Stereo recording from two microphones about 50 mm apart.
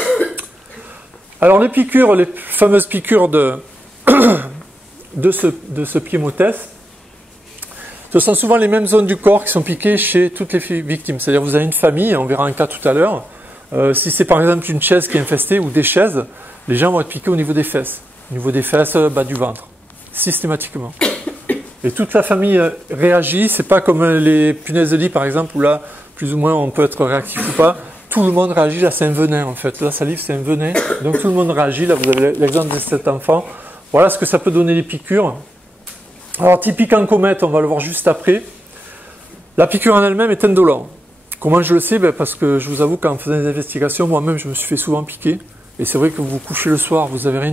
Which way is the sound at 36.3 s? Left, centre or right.
Right.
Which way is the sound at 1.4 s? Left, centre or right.
Right.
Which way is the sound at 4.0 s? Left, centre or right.
Right.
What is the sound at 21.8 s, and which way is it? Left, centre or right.
Speech, right.